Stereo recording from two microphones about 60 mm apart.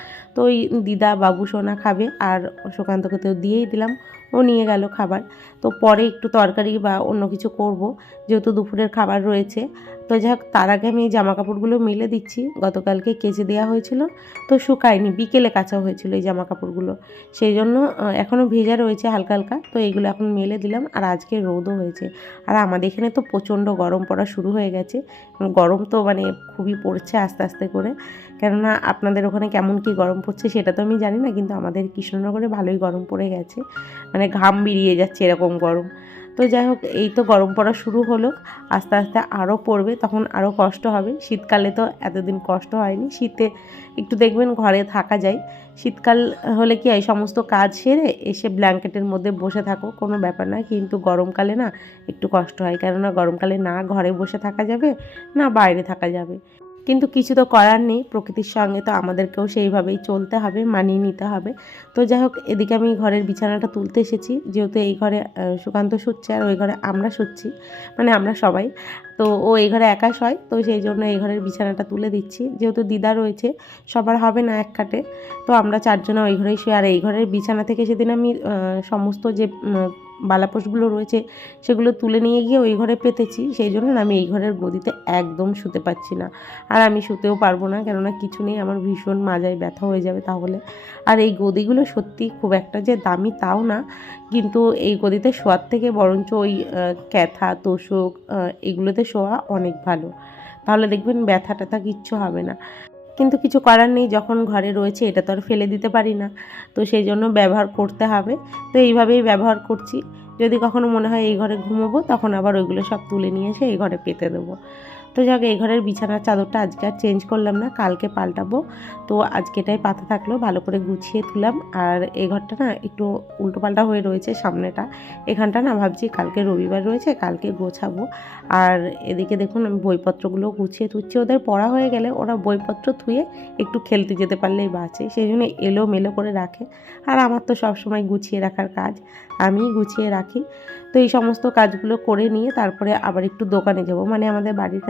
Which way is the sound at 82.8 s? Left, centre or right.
Left.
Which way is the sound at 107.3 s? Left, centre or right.
Left.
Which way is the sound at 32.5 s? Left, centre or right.
Left.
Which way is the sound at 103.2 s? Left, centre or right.
Left.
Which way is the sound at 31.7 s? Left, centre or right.
Left.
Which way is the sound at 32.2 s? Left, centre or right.
Left.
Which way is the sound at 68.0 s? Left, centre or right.
Left.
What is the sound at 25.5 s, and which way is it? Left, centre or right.
Speech, left.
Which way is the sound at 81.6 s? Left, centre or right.
Left.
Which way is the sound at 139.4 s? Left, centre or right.
Left.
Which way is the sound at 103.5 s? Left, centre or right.
Left.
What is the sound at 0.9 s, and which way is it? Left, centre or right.
Speech, left.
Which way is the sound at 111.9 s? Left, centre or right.
Left.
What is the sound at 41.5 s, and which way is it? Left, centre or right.
Speech, left.